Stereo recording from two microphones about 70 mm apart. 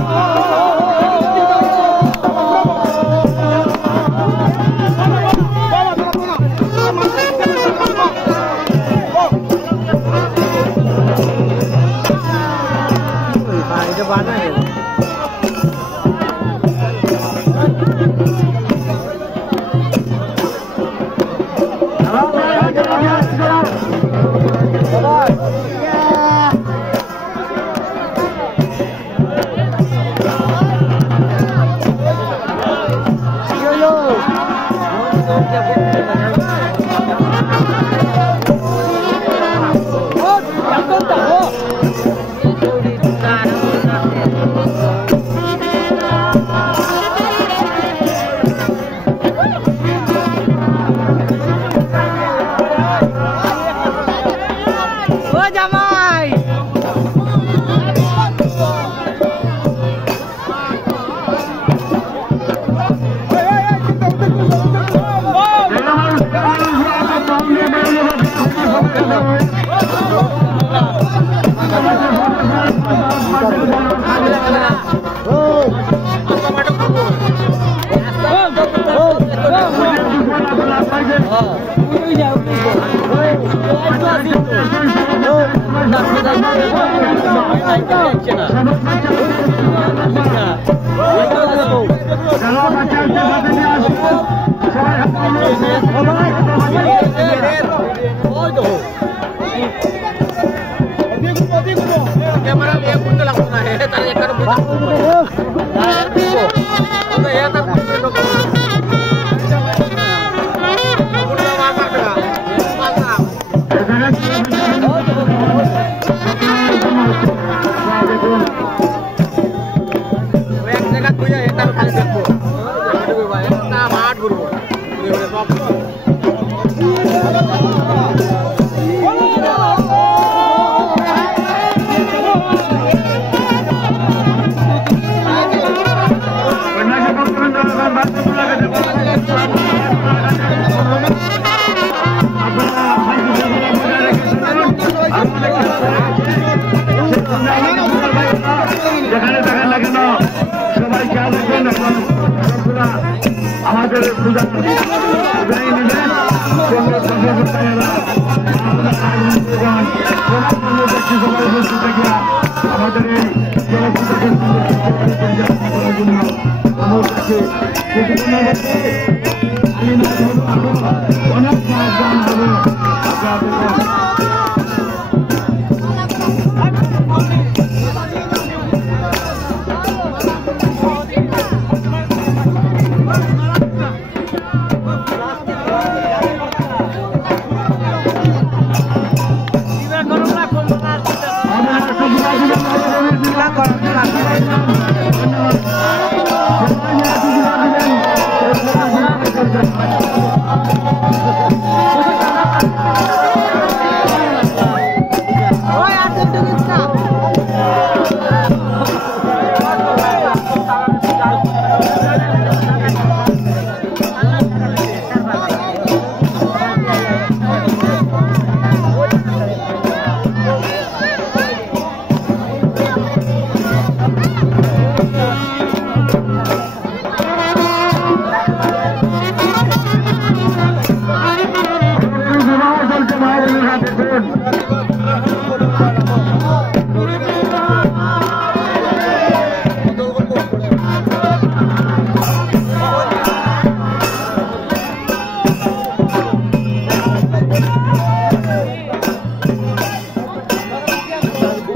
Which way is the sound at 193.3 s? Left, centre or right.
Right.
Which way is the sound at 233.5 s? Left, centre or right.
Left.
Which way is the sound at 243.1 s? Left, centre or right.
Left.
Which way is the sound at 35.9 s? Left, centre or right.
Centre.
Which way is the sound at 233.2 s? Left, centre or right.
Left.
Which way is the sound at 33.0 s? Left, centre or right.
Centre.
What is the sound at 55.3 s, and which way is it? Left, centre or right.
Music, centre.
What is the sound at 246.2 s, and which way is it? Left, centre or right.
Music, centre.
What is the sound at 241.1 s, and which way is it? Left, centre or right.
Music, centre.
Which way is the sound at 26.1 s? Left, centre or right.
Right.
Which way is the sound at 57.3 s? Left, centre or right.
Centre.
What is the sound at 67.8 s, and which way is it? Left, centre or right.
Music, centre.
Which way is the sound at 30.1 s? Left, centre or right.
Centre.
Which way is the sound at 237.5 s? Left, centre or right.
Left.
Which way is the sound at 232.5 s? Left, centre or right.
Left.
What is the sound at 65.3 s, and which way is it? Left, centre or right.
Music, centre.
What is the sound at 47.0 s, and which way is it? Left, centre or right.
Music, left.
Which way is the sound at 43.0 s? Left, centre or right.
Centre.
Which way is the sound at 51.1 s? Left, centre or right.
Centre.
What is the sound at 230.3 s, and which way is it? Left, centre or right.
Music, left.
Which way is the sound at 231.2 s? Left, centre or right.
Centre.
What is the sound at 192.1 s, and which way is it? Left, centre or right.
Music, centre.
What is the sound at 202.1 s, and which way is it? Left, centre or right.
Music, centre.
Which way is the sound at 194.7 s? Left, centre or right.
Centre.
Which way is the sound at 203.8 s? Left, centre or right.
Centre.